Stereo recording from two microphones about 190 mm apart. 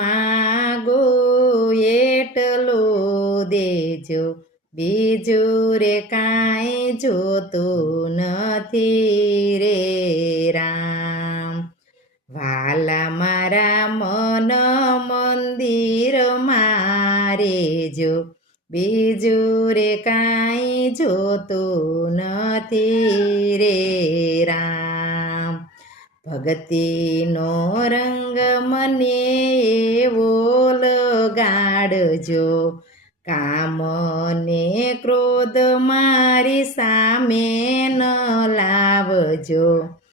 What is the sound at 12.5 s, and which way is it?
Mantra, 40° left (ahead or behind).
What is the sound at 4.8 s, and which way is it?
Music, 35° left (ahead or behind).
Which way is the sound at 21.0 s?
35° left (ahead or behind).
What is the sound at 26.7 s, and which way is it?
Mantra, 35° left (ahead or behind).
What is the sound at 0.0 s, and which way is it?
Mantra, 40° left (ahead or behind).